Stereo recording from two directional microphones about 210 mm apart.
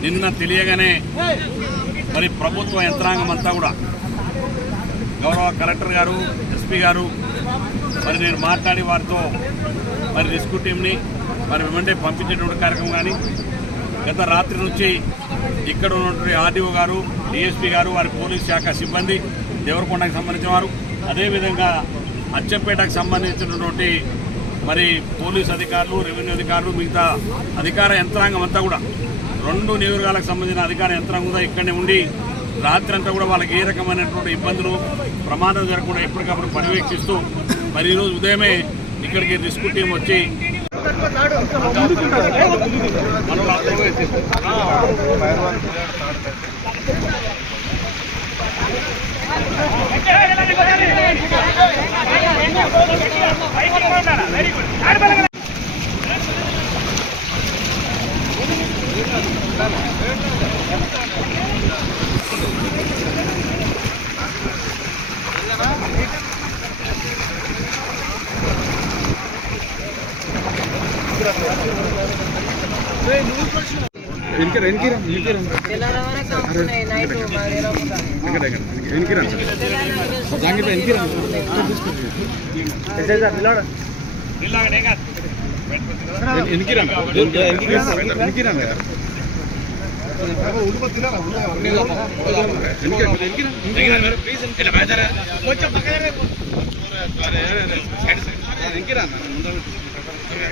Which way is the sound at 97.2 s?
55° right (ahead or behind).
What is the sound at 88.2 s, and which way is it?
Speech, 40° right (ahead or behind).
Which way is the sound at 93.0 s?
50° right (ahead or behind).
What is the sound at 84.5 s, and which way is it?
Speech, 30° right (ahead or behind).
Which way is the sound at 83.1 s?
60° right (ahead or behind).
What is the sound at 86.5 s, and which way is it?
Speech, 50° right (ahead or behind).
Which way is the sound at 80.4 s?
45° right (ahead or behind).